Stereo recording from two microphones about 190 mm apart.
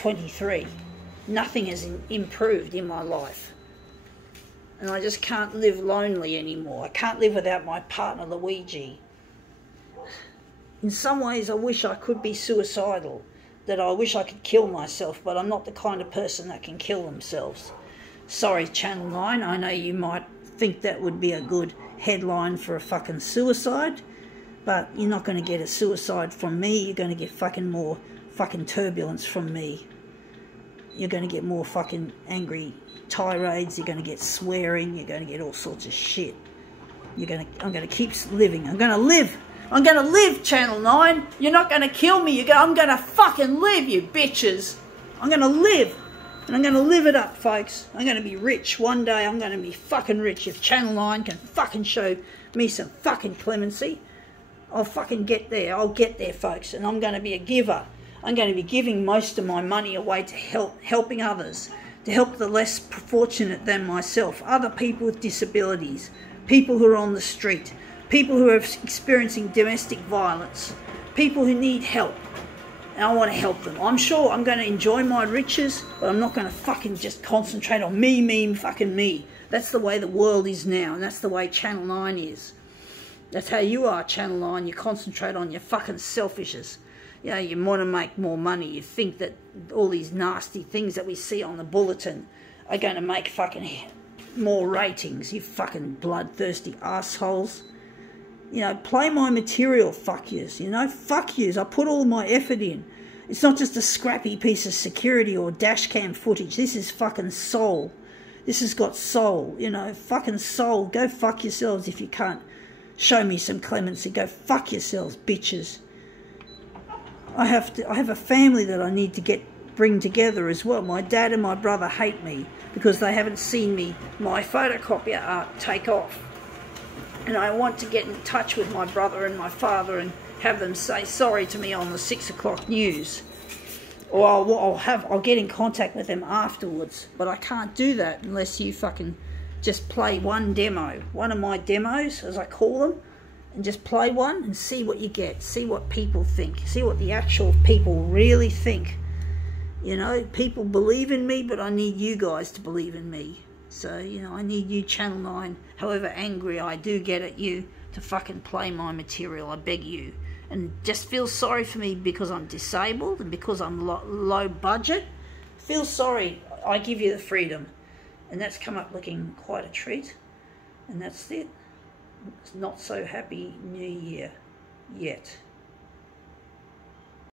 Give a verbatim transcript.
twenty-three. Nothing has improved in my life. And I just can't live lonely anymore. I can't live without my partner, Luigi. In some ways, I wish I could be suicidal, that I wish I could kill myself, but I'm not the kind of person that can kill themselves. Sorry, Channel nine, I know you might think that would be a good headline for a fucking suicide, but you're not going to get a suicide from me. You're going to get fucking more fucking turbulence from me. You're going to get more fucking angry tirades. You're going to get swearing. You're going to get all sorts of shit. You're going to, I'm going to keep living. I'm going to live. I'm going to live, Channel nine. You're not going to kill me. You're going, I'm going to fucking live, you bitches. I'm going to live. And I'm going to live it up, folks. I'm going to be rich. One day I'm going to be fucking rich. If Channel nine can fucking show me some fucking clemency, I'll fucking get there. I'll get there, folks. And I'm going to be a giver. I'm going to be giving most of my money away to help, helping others, to help the less fortunate than myself, other people with disabilities, people who are on the street, people who are experiencing domestic violence, people who need help. And I want to help them. I'm sure I'm going to enjoy my riches, but I'm not going to fucking just concentrate on me, me, fucking me. That's the way the world is now, and that's the way Channel nine is. That's how you are, Channel nine. You concentrate on your fucking selfishness. You know, you want to make more money. You think that all these nasty things that we see on the bulletin are going to make fucking more ratings. You fucking bloodthirsty assholes. You know, play my material, fuck yous. You know, fuck yous. I put all my effort in. It's not just a scrappy piece of security or dash cam footage. This is fucking soul. This has got soul. You know, fucking soul. Go fuck yourselves if you can't show me some clemency. Go fuck yourselves, bitches. I have to. I have a family that I need to get bring together as well. My dad and my brother hate me because they haven't seen me my photocopier art take off, and I want to get in touch with my brother and my father and have them say sorry to me on the six o'clock news, or I'll, I'll have I'll get in contact with them afterwards. But I can't do that unless you fucking just play one demo, one of my demos as I call them. And just play one and see what you get. See what people think. See what the actual people really think. You know, people believe in me, but I need you guys to believe in me. So, you know, I need you, Channel nine, however angry I do get at you, to fucking play my material. I beg you. And just feel sorry for me because I'm disabled and because I'm lo low budget. Feel sorry. I give you the freedom. And that's come up looking quite a treat. And that's it. Not so happy New Year yet.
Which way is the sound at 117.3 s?
15° left (ahead or behind).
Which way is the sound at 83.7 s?
10° left (ahead or behind).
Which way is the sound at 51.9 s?
5° left (ahead or behind).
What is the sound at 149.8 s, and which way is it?
Speech, 15° left (ahead or behind).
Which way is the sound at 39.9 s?
Centre (ahead or behind).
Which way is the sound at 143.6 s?
15° left (ahead or behind).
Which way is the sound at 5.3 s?
10° left (ahead or behind).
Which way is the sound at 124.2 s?
5° left (ahead or behind).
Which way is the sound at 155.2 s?
10° left (ahead or behind).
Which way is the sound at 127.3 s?
5° left (ahead or behind).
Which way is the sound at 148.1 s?
Centre (ahead or behind).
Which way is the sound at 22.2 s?
15° left (ahead or behind).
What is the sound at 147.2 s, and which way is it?
Speech, 55° left (ahead or behind).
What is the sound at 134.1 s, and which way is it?
Speech, 10° left (ahead or behind).